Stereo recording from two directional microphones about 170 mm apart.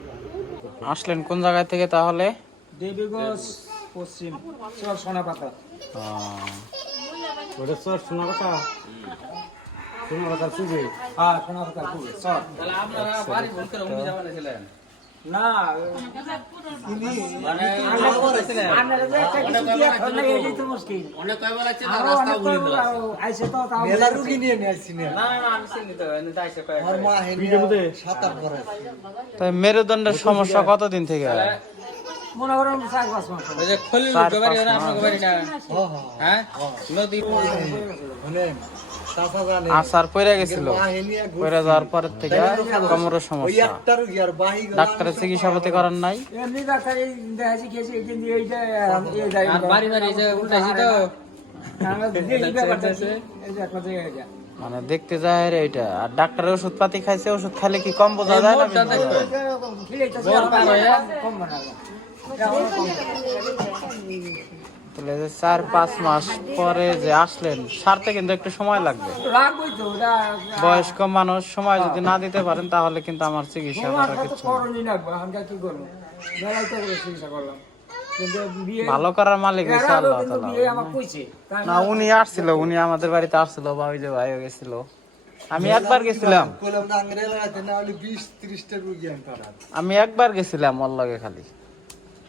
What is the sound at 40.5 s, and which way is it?
A man's voice, 60° right (ahead or behind).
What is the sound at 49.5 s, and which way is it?
A man's voice, 35° left (ahead or behind).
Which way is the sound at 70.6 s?
5° right (ahead or behind).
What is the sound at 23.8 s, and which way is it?
A man's voice, 65° right (ahead or behind).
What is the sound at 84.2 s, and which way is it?
Speech, 10° right (ahead or behind).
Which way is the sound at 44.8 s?
5° right (ahead or behind).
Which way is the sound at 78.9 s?
Centre (ahead or behind).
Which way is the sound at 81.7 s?
20° right (ahead or behind).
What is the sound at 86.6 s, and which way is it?
A man's voice, 60° right (ahead or behind).